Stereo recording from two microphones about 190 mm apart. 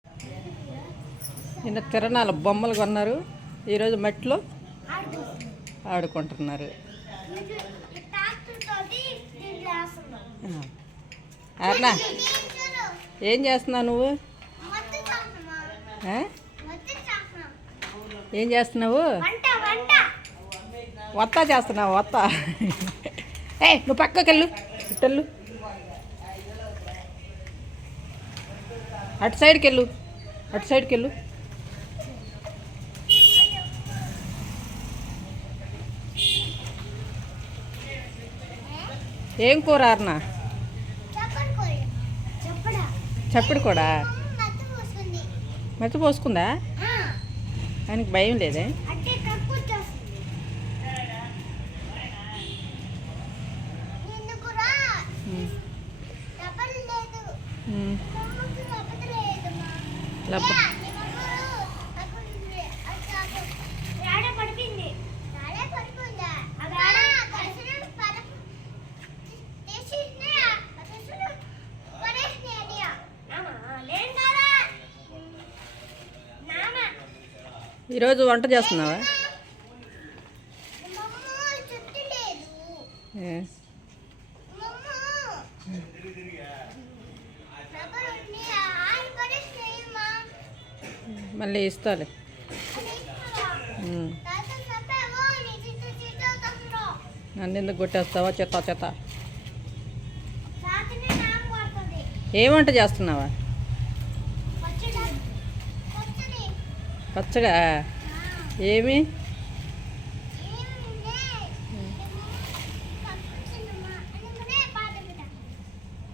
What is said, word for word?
నిన్న తిరణాల బొమ్మలు కొన్నారు, ఈరోజు మట్టిలో ఆడుకుంటున్నారు. అర్నా ఏం చేస్తున్నావు నువ్వు? ఏం చేస్తున్నావు? వత్త చేస్తున్నావు? వత్త ఏ నువ్వు పక్కకి వెళ్ళు, ఇట్టెళ్ళు, అటు సైడ్కి వెళ్ళు, అటు సైడ్కి వెళ్ళు. ఏం కూర అర్నా? చప్పుడు కూడా మచ్చ పోసుకుందా? ఆయనకి భయం లేదే? ఈరోజు వంట చేస్తున్నావా? మళ్ళీ ఇస్తాలే. నన్ను ఎందుకు కొట్టేస్తావా? చెత్త చెత్త. ఏ వంట చేస్తున్నావా? పచ్చడా? ఏమి?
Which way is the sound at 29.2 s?
Centre (ahead or behind).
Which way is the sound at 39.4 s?
Centre (ahead or behind).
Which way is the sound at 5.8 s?
5° left (ahead or behind).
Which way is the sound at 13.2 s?
5° left (ahead or behind).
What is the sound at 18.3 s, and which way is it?
Speech, centre (ahead or behind).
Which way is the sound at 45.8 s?
Centre (ahead or behind).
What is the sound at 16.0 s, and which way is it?
Speech, 5° left (ahead or behind).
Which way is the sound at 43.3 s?
Centre (ahead or behind).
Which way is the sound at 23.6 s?
Centre (ahead or behind).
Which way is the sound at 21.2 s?
Centre (ahead or behind).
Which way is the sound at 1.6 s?
5° left (ahead or behind).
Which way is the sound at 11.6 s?
Centre (ahead or behind).